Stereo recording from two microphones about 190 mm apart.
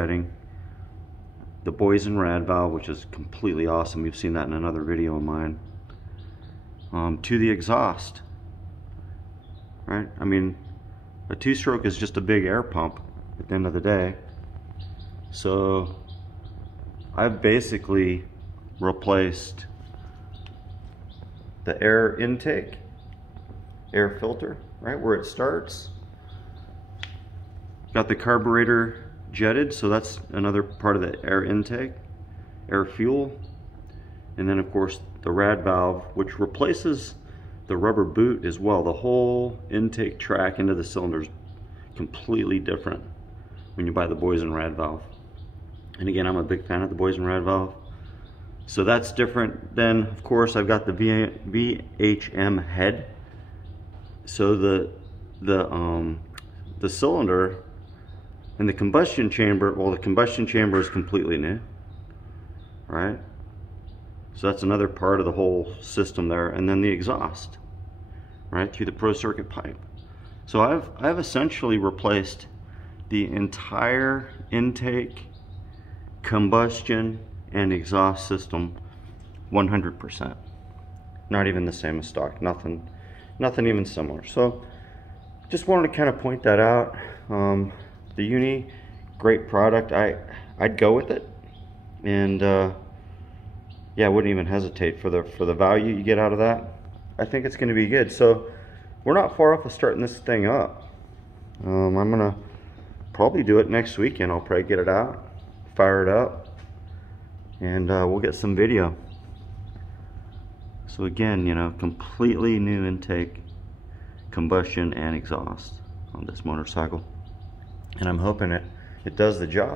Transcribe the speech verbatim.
The Boysen rad valve, which is completely awesome. You've seen that in another video of mine. Um, to the exhaust, right? I mean, a two-stroke is just a big air pump at the end of the day. So I've basically replaced the air intake, air filter, right where it starts. Got the carburetor jetted, so that's another part of the air intake, air fuel. And then of course the rad valve, which replaces the rubber boot as well. The whole intake track into the cylinder is completely different when you buy the Boysen rad valve. And again, I'm a big fan of the Boysen rad valve. So that's different. Then of course I've got the V H M head. So the the um, the cylinder and the combustion chamber, well, the combustion chamber is completely new, right? So that's another part of the whole system there. And then the exhaust, right, through the Pro Circuit pipe. So I've I've essentially replaced the entire intake, combustion, and exhaust system one hundred percent. Not even the same as stock, nothing, nothing even similar. So just wanted to kind of point that out. Um, the Uni, great product. I, I'd go with it. And uh, yeah, I wouldn't even hesitate for the, for the value you get out of that. I think it's gonna be good. So we're not far off of starting this thing up. Um, I'm gonna probably do it next weekend. I'll probably get it out, fire it up, and uh, we'll get some video. So again, you know, completely new intake, combustion, and exhaust on this motorcycle, and I'm hoping it it does the job.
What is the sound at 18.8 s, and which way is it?
Speech, 5° left (ahead or behind).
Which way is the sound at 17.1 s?
15° right (ahead or behind).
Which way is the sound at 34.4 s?
10° left (ahead or behind).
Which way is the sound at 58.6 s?
10° left (ahead or behind).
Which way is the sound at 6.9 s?
10° left (ahead or behind).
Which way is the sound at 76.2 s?
10° left (ahead or behind).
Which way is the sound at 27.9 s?
10° left (ahead or behind).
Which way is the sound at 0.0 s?
10° left (ahead or behind).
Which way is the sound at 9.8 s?
10° left (ahead or behind).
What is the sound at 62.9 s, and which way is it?
Speech, 10° left (ahead or behind).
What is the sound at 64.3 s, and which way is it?
Speech, 5° left (ahead or behind).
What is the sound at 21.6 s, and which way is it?
Speech, 10° left (ahead or behind).